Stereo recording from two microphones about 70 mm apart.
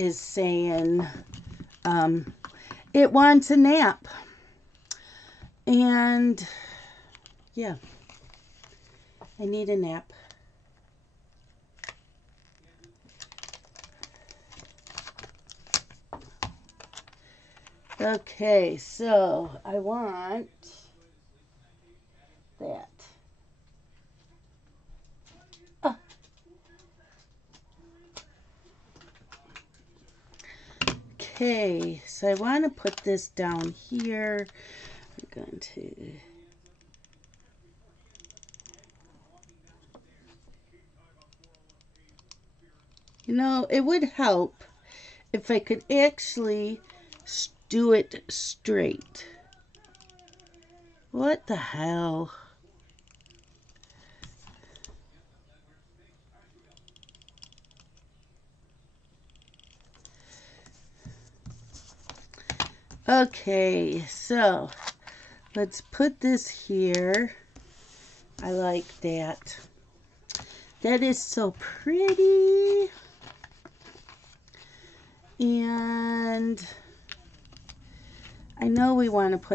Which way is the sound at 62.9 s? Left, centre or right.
Left.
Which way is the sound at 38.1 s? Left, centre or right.
Left.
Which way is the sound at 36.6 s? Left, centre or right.
Left.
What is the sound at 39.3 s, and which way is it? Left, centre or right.
Clip-clop, left.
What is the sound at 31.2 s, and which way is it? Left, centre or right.
Speech, left.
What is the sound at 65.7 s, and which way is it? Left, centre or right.
Speech, left.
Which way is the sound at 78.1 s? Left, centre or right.
Left.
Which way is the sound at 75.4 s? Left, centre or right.
Left.